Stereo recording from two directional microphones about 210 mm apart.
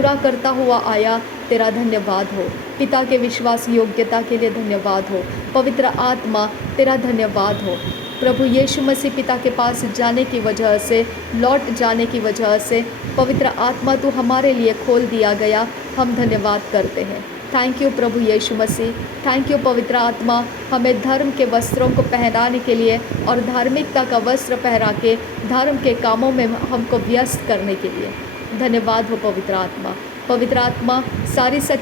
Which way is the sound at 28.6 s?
25° left (ahead or behind).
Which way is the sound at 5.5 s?
25° left (ahead or behind).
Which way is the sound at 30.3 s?
25° left (ahead or behind).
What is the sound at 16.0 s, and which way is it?
Speech, 25° left (ahead or behind).